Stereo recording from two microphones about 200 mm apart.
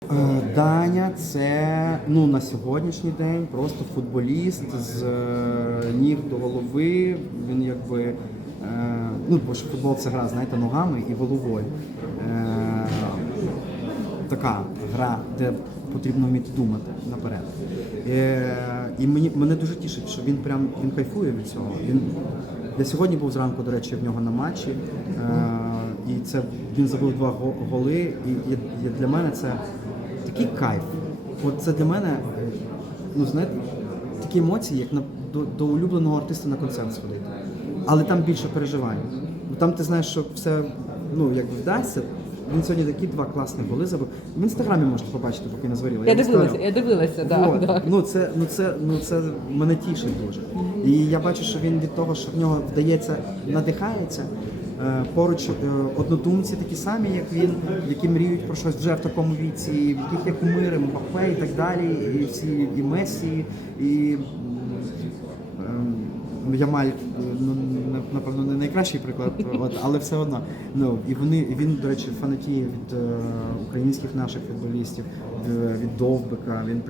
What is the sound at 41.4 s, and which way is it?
Speech, 15° left (ahead or behind).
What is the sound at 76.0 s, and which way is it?
A man's voice, 25° left (ahead or behind).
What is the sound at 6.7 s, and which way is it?
Speech, 15° left (ahead or behind).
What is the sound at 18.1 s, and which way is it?
Speech, 15° left (ahead or behind).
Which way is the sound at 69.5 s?
25° left (ahead or behind).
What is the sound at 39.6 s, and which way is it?
Speech, 15° left (ahead or behind).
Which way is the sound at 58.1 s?
15° left (ahead or behind).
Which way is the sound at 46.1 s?
30° left (ahead or behind).